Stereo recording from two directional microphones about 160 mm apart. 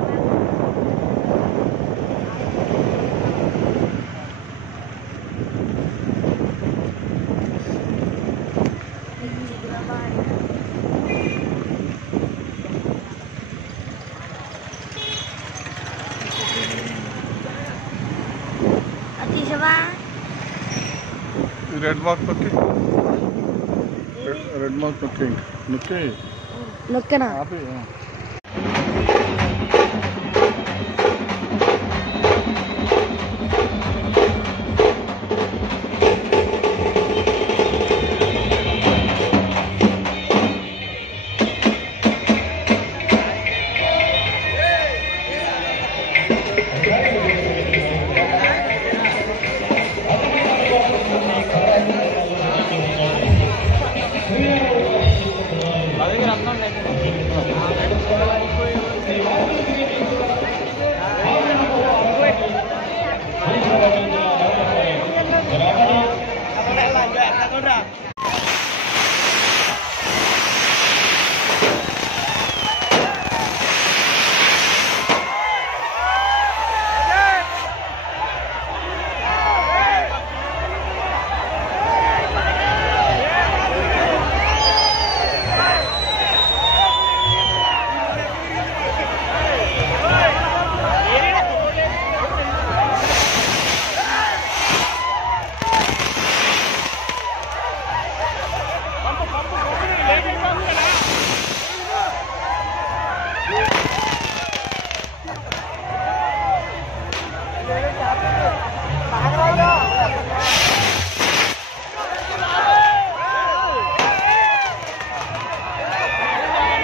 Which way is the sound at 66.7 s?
50° left (ahead or behind).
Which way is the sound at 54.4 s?
45° left (ahead or behind).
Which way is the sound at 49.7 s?
50° left (ahead or behind).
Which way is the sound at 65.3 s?
40° left (ahead or behind).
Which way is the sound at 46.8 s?
55° left (ahead or behind).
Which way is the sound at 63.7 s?
45° left (ahead or behind).